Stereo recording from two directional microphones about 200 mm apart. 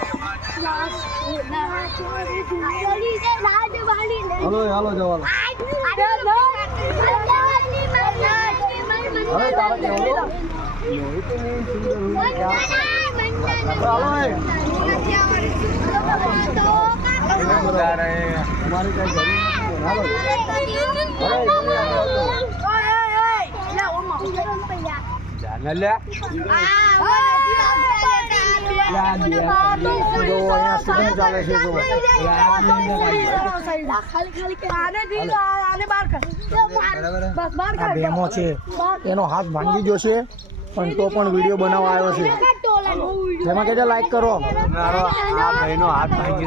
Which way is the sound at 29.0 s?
30° left (ahead or behind).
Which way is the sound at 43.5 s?
20° right (ahead or behind).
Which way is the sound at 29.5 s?
10° left (ahead or behind).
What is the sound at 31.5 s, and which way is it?
Speech, 45° left (ahead or behind).